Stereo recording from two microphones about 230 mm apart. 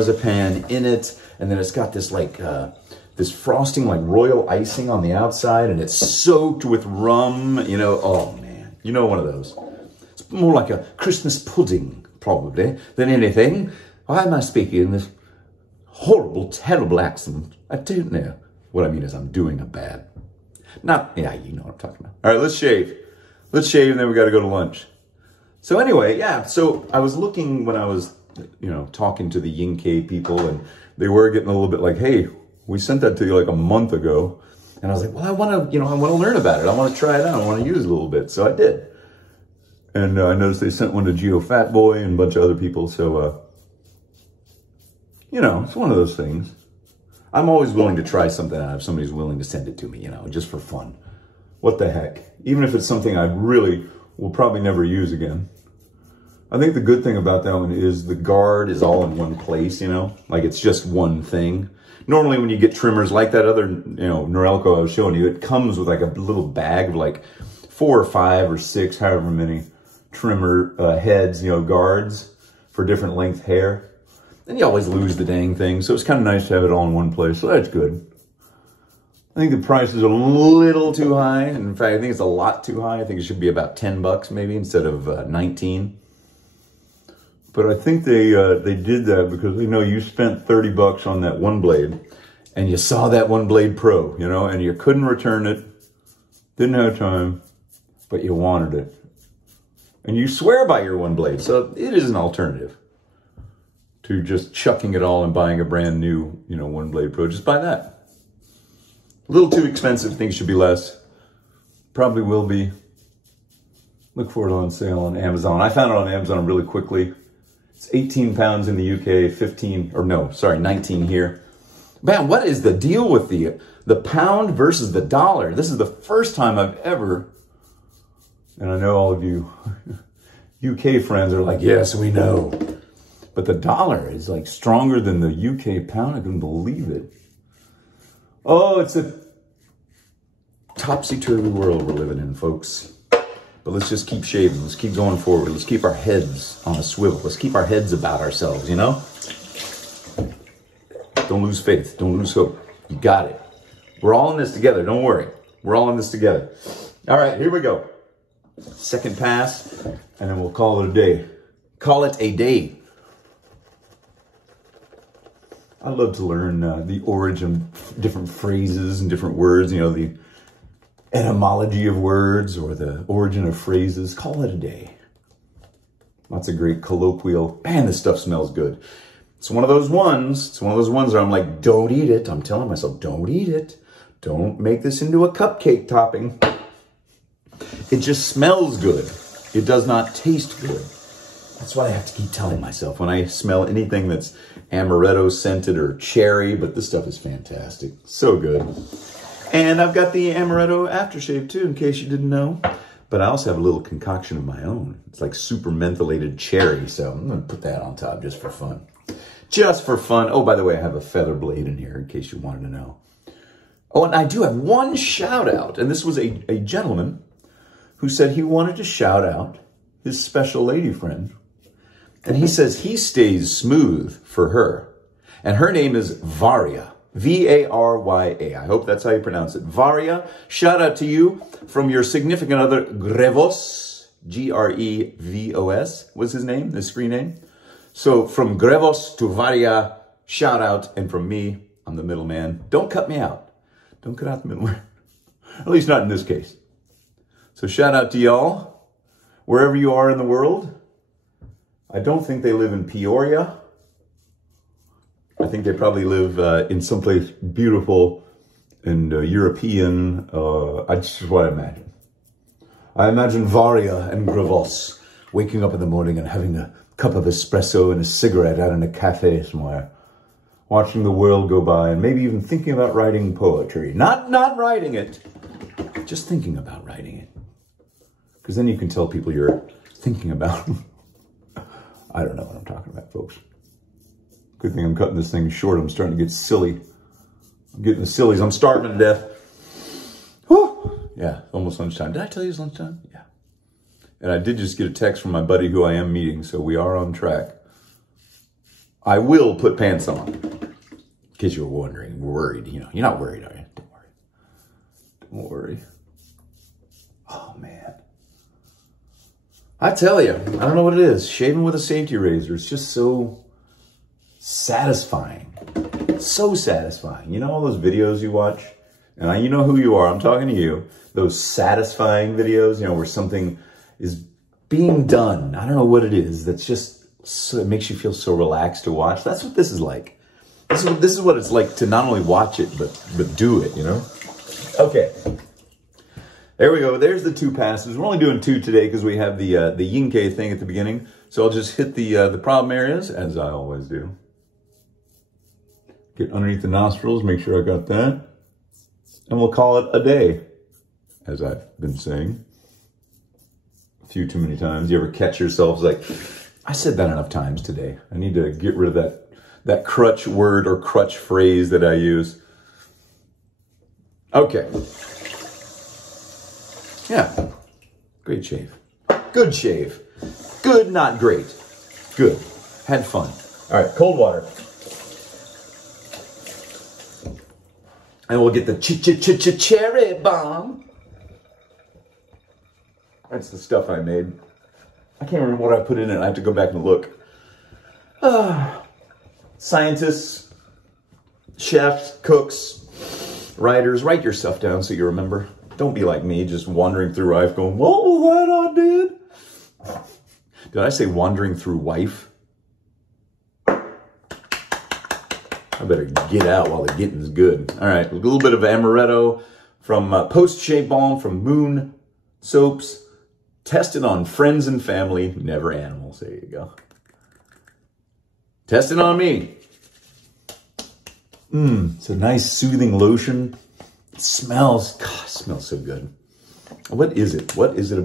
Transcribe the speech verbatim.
Pan in it, and then it's got this like uh, this frosting, like royal icing on the outside, and it's soaked with rum. You know, oh man, you know, one of those. It's more like a Christmas pudding probably than anything. Why am I speaking in this horrible, terrible accent? I don't know. What I mean is I'm doing a bad. Not, yeah, you know what I'm talking about. All right, let's shave. Let's shave, and then we got to go to lunch. So anyway, yeah. So I was looking when I was, you know, talking to the Yin-K people, and they were getting a little bit like, hey, we sent that to you like a month ago. And I was like, well, I want to, you know, I want to learn about it. I want to try it out. I want to use it a little bit. So I did. And uh, I noticed they sent one to Geo Fat Boy and a bunch of other people. So, uh, you know, it's one of those things. I'm always willing to try something out if somebody's willing to send it to me, you know, just for fun. What the heck? Even if it's something I really will probably never use again. I think the good thing about that one is the guard is all in one place, you know, like it's just one thing. Normally when you get trimmers like that other, you know, Norelco I was showing you, it comes with like a little bag of like four or five or six, however many trimmer uh, heads, you know, guards for different length hair. And you always lose the dang thing. So it's kind of nice to have it all in one place. So that's good. I think the price is a little too high. In fact, I think it's a lot too high. I think it should be about ten bucks maybe instead of uh, nineteen. But I think they uh, they did that because they know you spent thirty bucks on that one blade and you saw that one blade pro, you know, and you couldn't return it, didn't have time, but you wanted it. And you swear by your one blade. So it is an alternative to just chucking it all and buying a brand new, you know, one blade pro. Just buy that. A little too expensive, think it should be less. Probably will be. Look for it on sale on Amazon. I found it on Amazon really quickly. It's eighteen pounds in the U K, fifteen, or no, sorry, nineteen here. Man, what is the deal with the, the pound versus the dollar? This is the first time I've ever, and I know all of you U K friends are like, yes, we know. But the dollar is like stronger than the U K pound. I couldn't believe it. Oh, it's a topsy-turvy world we're living in, folks. But let's just keep shaving. Let's keep going forward. Let's keep our heads on a swivel. Let's keep our heads about ourselves, you know? Don't lose faith. Don't lose hope. You got it. We're all in this together. Don't worry. We're all in this together. All right, here we go. Second pass, and then we'll call it a day. Call it a day. I love to learn uh, the origin of different phrases and different words, you know, the etymology of words or the origin of phrases. Call it a day. Lots of great colloquial, man, this stuff smells good. It's one of those ones, it's one of those ones where I'm like, don't eat it. I'm telling myself, don't eat it. Don't make this into a cupcake topping. It just smells good. It does not taste good. That's what I have to keep telling myself when I smell anything that's amaretto scented or cherry, but this stuff is fantastic. So good. And I've got the amaretto aftershave too, in case you didn't know. But I also have a little concoction of my own. It's like super mentholated cherry, so I'm gonna put that on top just for fun. Just for fun. Oh, by the way, I have a feather blade in here in case you wanted to know. Oh, and I do have one shout out, and this was a, a gentleman who said he wanted to shout out his special lady friend And he says he stays smooth for her. And her name is Varya. V A R Y A. I hope that's how you pronounce it. Varya, shout out to you from your significant other, Grevos. G R E V O S was his name, his screen name. So from Grevos to Varya, shout out. And from me, I'm the middleman. Don't cut me out. Don't cut out the middleman. At least not in this case. So shout out to y'all, wherever you are in the world. I don't think they live in Peoria. I think they probably live uh, in someplace beautiful and uh, European. Uh, I just what I imagine. I imagine Varya and Grevos waking up in the morning and having a cup of espresso and a cigarette out in a cafe somewhere, watching the world go by, and maybe even thinking about writing poetry. Not not writing it, just thinking about writing it. Because then you can tell people you're thinking about. I don't know what I'm talking about, folks. Good thing I'm cutting this thing short. I'm starting to get silly. I'm getting the sillies. I'm starving to death. Whew. Yeah, almost lunchtime. Did I tell you it's lunchtime? Yeah. And I did just get a text from my buddy who I am meeting, so we are on track. I will put pants on. In case you were wondering, worried. You know, you're not worried, are you? Don't worry. Don't worry. Oh, man. I tell you, I don't know what it is. Shaving with a safety razor. It's just so satisfying. So satisfying. You know all those videos you watch? And I, you know who you are. I'm talking to you. Those satisfying videos, you know, where something is being done. I don't know what it is. That's just, so, it makes you feel so relaxed to watch. That's what this is like. This is what, this is what it's like to not only watch it, but, but do it, you know? Okay. There we go. There's the two passes. We're only doing two today because we have the uh, the Yin-Kei thing at the beginning. So I'll just hit the uh, the problem areas, as I always do. Get underneath the nostrils, make sure I got that. And we'll call it a day, as I've been saying a few too many times. You ever catch yourself like, I said that enough times today. I need to get rid of that, that crutch word or crutch phrase that I use. Okay. Yeah, great shave. Good shave. Good, not great. Good. Had fun. All right, cold water. And we'll get the ch ch ch ch cherry bomb. That's the stuff I made. I can't remember what I put in it. I have to go back and look. Uh, scientists, chefs, cooks, writers, write your stuff down so you remember. Don't be like me, just wandering through life going, what was that I did? Did I say wandering through wife? I better get out while the getting's good. All right, a little bit of amaretto from uh, Post Shave Balm from Moon Soaps. Tested on friends and family, never animals. There you go. Tested on me. Mmm, it's a nice soothing lotion. It smells, God, it smells so good. What is it? What is it about?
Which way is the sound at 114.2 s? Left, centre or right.
Centre.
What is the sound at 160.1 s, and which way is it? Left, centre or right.
Speech, centre.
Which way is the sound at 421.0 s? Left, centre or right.
Centre.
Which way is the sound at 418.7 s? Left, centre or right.
Centre.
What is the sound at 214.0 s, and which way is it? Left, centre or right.
Speech, centre.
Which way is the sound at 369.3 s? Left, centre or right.
Centre.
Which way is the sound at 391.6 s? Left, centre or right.
Centre.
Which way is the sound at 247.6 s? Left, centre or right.
Centre.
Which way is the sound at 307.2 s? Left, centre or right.
Centre.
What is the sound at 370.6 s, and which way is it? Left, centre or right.
Speech, centre.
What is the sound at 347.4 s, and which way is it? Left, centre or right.
Speech, right.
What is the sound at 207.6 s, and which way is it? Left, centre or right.
Speech, centre.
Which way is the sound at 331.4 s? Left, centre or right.
Centre.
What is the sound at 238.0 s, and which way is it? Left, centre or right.
Speech, centre.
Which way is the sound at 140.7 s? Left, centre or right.
Centre.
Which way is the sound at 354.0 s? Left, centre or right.
Centre.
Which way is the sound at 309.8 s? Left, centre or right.
Centre.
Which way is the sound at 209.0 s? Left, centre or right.
Centre.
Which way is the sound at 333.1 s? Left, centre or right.
Centre.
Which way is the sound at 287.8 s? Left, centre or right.
Centre.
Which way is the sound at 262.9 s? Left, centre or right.
Centre.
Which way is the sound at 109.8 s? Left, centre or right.
Centre.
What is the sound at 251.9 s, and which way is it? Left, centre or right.
Speech, centre.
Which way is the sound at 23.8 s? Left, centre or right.
Centre.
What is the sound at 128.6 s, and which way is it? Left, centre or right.
Speech, centre.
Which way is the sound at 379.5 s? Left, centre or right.
Centre.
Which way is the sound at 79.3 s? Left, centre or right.
Centre.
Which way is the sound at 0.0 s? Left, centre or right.
Centre.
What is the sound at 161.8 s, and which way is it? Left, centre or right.
Speech, centre.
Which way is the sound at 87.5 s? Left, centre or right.
Centre.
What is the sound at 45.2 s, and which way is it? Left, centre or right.
Speech, centre.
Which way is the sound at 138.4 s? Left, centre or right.
Centre.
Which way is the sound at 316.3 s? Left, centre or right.
Centre.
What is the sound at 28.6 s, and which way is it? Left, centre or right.
Speech, centre.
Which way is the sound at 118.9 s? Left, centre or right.
Centre.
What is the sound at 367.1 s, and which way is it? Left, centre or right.
Speech, centre.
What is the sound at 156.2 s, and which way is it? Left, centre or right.
Speech, centre.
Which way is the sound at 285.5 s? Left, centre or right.
Centre.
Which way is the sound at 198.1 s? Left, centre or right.
Centre.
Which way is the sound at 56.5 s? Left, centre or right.
Centre.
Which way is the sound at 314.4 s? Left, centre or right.
Centre.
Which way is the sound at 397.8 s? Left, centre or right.
Centre.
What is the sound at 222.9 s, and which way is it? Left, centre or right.
Speech, centre.